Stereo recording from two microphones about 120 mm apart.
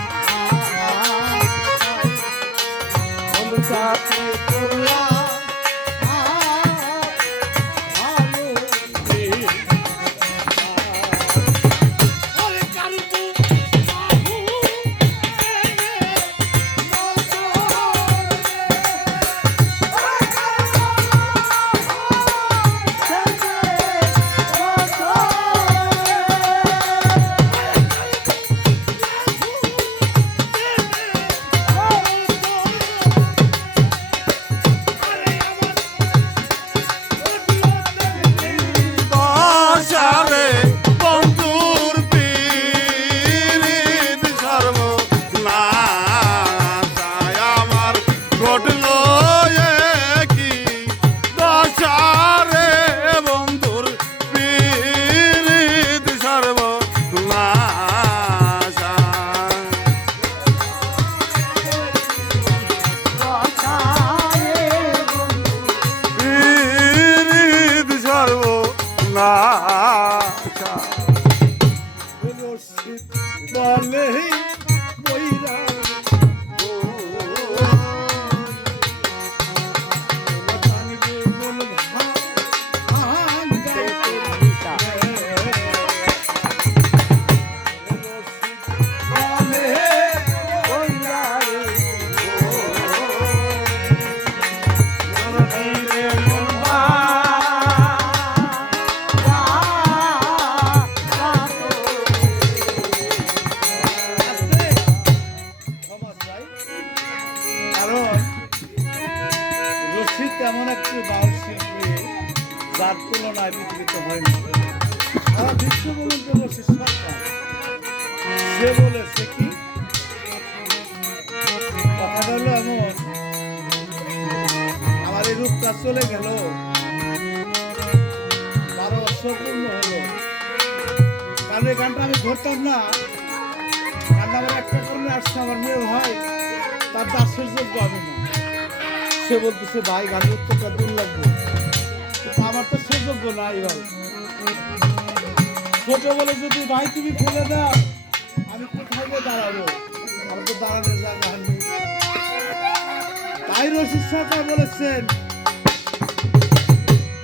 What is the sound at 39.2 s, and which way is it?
Music, 25° left (ahead or behind).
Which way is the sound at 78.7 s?
45° right (ahead or behind).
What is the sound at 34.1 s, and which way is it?
Music, 45° right (ahead or behind).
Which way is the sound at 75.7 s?
50° right (ahead or behind).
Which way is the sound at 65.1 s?
40° right (ahead or behind).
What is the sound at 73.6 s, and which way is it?
Music, 90° left.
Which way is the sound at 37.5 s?
40° right (ahead or behind).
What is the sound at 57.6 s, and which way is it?
Music, 10° left (ahead or behind).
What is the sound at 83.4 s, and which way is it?
Music, 15° right (ahead or behind).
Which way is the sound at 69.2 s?
25° left (ahead or behind).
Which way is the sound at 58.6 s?
45° right (ahead or behind).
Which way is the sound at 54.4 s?
10° left (ahead or behind).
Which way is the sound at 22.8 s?
45° right (ahead or behind).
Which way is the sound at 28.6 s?
55° right (ahead or behind).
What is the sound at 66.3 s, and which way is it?
Music, 25° left (ahead or behind).